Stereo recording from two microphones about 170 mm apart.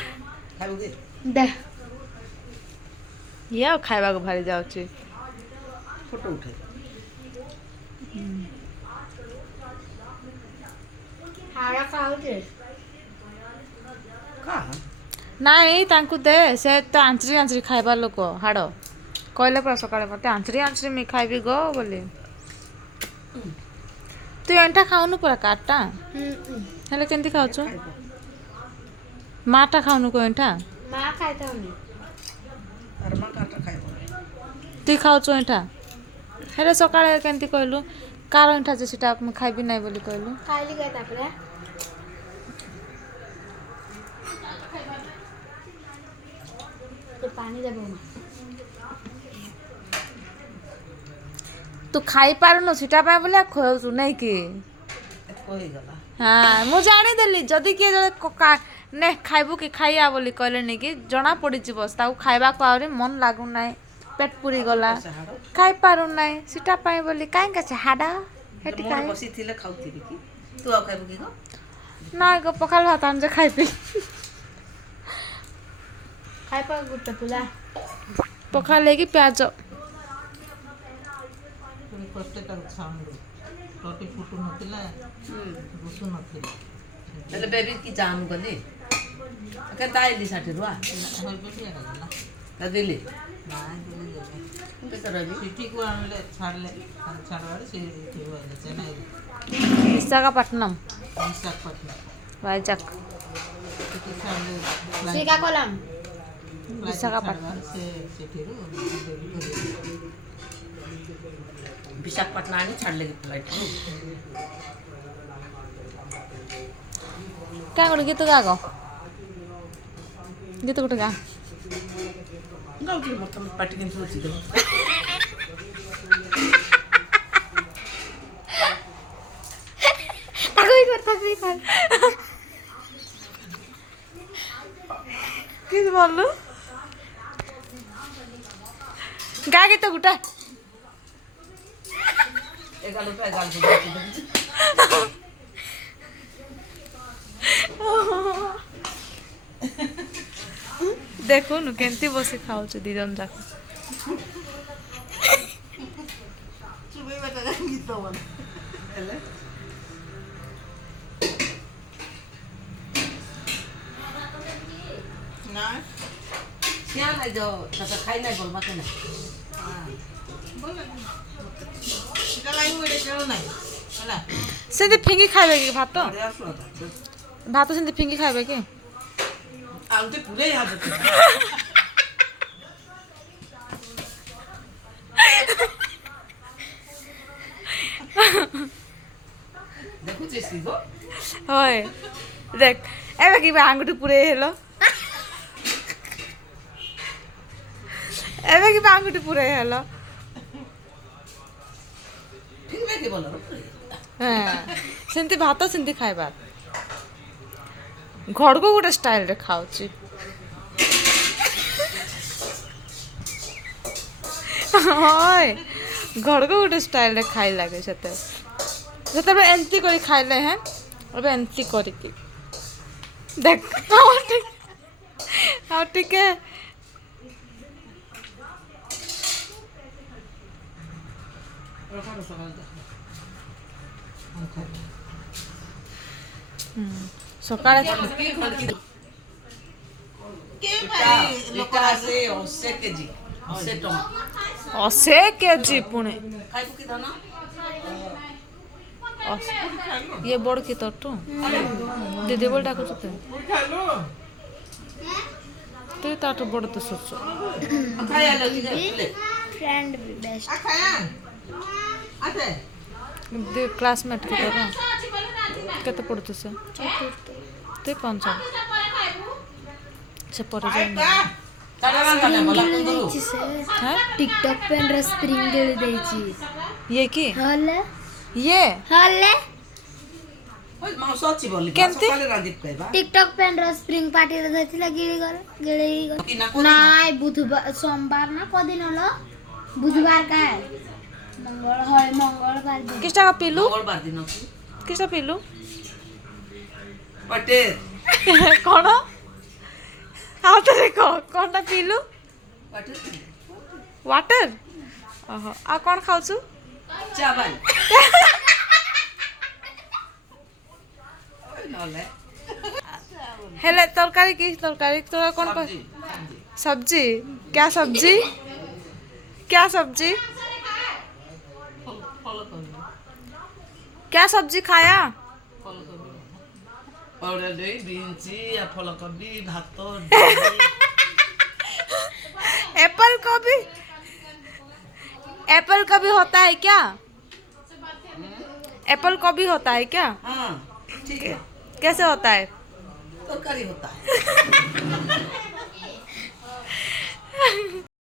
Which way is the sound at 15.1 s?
30° right (ahead or behind).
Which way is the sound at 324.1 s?
10° right (ahead or behind).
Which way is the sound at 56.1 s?
25° right (ahead or behind).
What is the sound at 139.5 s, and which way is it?
Speech, 15° right (ahead or behind).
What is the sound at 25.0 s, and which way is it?
A woman's voice, 35° right (ahead or behind).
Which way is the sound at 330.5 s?
50° left (ahead or behind).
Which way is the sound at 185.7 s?
45° left (ahead or behind).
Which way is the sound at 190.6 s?
10° right (ahead or behind).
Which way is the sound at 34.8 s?
40° right (ahead or behind).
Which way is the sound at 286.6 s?
55° left (ahead or behind).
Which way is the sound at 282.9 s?
55° left (ahead or behind).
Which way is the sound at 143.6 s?
50° left (ahead or behind).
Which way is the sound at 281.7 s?
Centre (ahead or behind).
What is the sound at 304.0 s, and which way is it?
Speech, 10° right (ahead or behind).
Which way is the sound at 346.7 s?
Centre (ahead or behind).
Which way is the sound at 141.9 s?
50° left (ahead or behind).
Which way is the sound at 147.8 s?
20° right (ahead or behind).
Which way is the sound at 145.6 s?
65° left (ahead or behind).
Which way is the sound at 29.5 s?
40° right (ahead or behind).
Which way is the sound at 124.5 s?
10° right (ahead or behind).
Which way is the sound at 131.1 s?
15° left (ahead or behind).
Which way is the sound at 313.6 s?
10° right (ahead or behind).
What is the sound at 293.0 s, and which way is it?
A woman's voice, 15° right (ahead or behind).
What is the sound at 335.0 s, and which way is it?
A woman's voice, 15° right (ahead or behind).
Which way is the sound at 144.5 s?
15° right (ahead or behind).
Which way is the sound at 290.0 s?
70° left (ahead or behind).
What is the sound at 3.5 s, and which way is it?
Speech, centre (ahead or behind).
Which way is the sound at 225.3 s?
15° right (ahead or behind).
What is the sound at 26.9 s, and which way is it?
A woman's voice, 30° right (ahead or behind).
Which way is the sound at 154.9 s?
35° left (ahead or behind).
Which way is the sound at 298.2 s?
20° right (ahead or behind).